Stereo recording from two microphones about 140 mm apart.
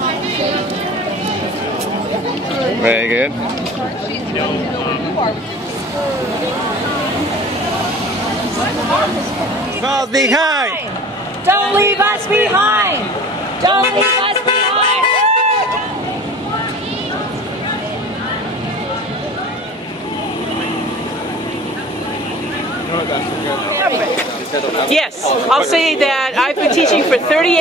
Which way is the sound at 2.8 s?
15° right (ahead or behind).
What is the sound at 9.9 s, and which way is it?
A man's voice, 25° right (ahead or behind).